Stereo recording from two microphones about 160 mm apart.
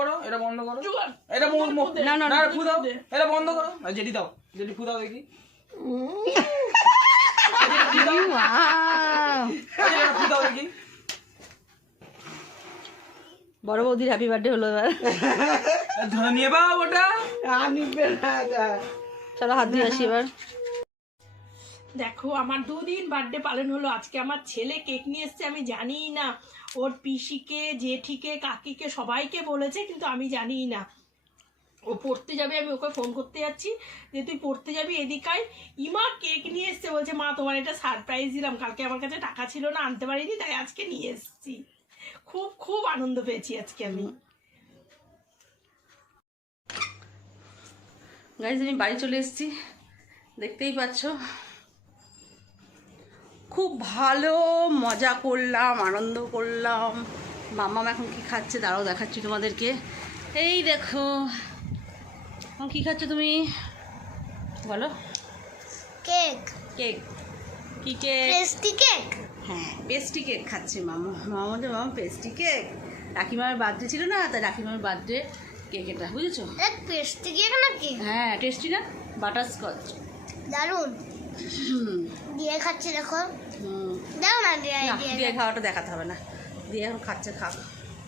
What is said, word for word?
করো এটা বন্ধ করো এটা না না না ফু দাও এটা বন্ধ করো আর জেডি দাও জেডি ফু দাও দেখি ফু দাও দেখি বড় বৌদির হ্যাপি বার্থডে হলো এবার ধরে নিয়ে বাবা ওটা আমি বেটা চলো হাত দিয়ে আসি এবার দেখো আমার দুদিন বার্থডে পালন হলো আজকে আমার ছেলে কেক নিয়ে এসেছে আমি জানি না ওর পিসিকে জেঠিকে কাকিকে সবাইকে বলেছে কিন্তু আমি জানি না ও পড়তে যাবে আমি ওকে ফোন করতে যাচ্ছি যে তুই পড়তে যাবি এদিকায় ইমা কেক নিয়ে এসছে বলছে মা তোমার এটা সারপ্রাইজ দিলাম কালকে আমার কাছে টাকা ছিল না আনতে পারিনি তাই আজকে নিয়ে এসেছি খুব খুব আনন্দ পেয়েছি আজকে আমি গাইজ আমি বাড়ি চলে এসেছি দেখতেই পাচ্ছ খুব ভালো মজা করলাম আনন্দ করলাম মাম্মাম এখন কি খাচ্ছে দাঁড়াও দেখাচ্ছি তোমাদেরকে এই দেখো এখন কি খাচ্ছ তুমি বলো কেক কেক কি কেক পেস্ট্রি কেক হ্যাঁ পেস্ট্রি কেক খাচ্ছে মামা মামা বলছে মামা পেস্ট্রি কেক রাকিমার বার্থডে ছিল না তাই রাকিমার বার্থডে কেক এটা বুঝেছো পেস্ট্রি কেক নাকি হ্যাঁ টেস্টি না বাটারস্কচ দারুণ দিয়ে খাচ্ছে দেখো দাও না দিয়ে দিয়ে খাওয়াটা দেখাতে হবে না দিয়ে এখন খাচ্ছে খাও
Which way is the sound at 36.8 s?
10° right (ahead or behind).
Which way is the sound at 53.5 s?
15° right (ahead or behind).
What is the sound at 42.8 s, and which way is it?
Speech, 10° right (ahead or behind).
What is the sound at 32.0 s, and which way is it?
Speech, 10° right (ahead or behind).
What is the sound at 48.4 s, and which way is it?
Speech, 5° right (ahead or behind).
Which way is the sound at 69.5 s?
25° right (ahead or behind).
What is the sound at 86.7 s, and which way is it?
A child's voice, 10° right (ahead or behind).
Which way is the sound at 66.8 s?
30° right (ahead or behind).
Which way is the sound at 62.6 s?
35° right (ahead or behind).